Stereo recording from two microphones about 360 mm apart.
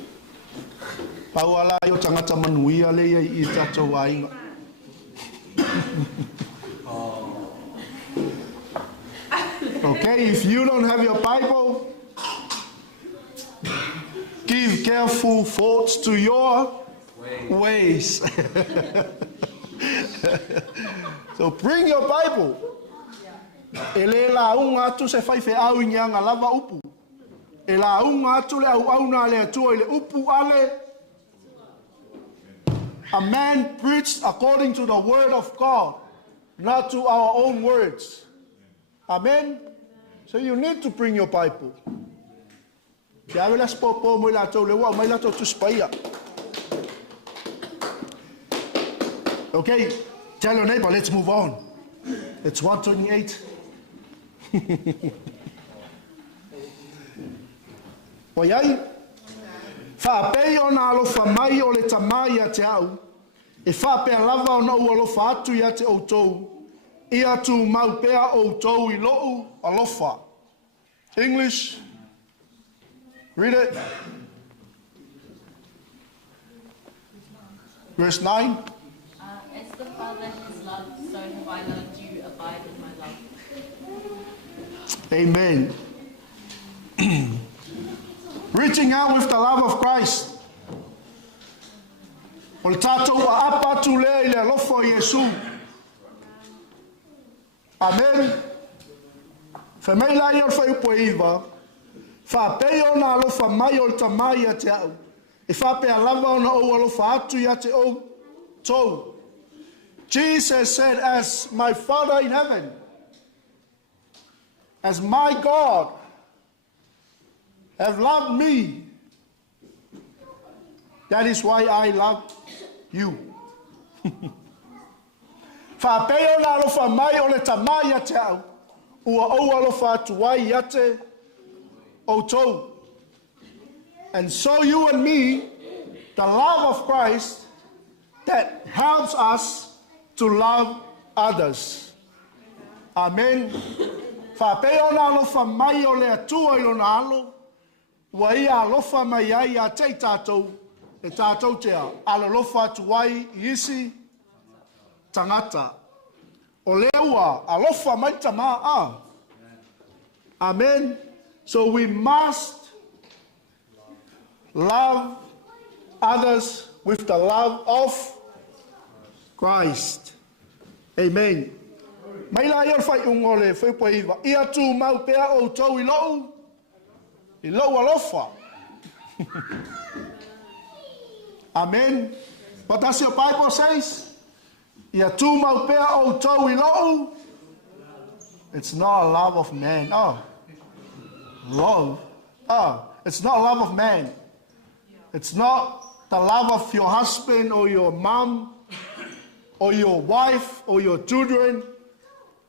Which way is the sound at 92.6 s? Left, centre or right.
Left.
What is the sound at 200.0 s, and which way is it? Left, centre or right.
A man's voice, left.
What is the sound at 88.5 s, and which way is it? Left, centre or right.
A man's voice, left.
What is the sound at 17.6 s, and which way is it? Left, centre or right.
Speech, left.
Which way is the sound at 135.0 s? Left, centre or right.
Left.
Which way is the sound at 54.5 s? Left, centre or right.
Left.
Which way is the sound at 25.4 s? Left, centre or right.
Left.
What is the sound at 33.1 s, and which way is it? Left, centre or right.
A man's voice, left.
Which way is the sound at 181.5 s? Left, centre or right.
Left.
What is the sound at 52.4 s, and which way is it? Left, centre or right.
Speech, left.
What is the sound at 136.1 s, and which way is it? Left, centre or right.
A woman's voice, left.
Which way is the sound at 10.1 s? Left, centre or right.
Left.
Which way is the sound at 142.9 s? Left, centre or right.
Left.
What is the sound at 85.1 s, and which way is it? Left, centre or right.
A man's voice, left.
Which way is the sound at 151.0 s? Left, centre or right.
Left.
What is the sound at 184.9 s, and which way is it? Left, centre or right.
A man's voice, left.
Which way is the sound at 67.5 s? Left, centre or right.
Left.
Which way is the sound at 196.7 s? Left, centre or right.
Left.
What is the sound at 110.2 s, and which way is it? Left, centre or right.
A man's voice, left.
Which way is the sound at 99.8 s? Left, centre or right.
Left.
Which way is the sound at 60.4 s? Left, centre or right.
Left.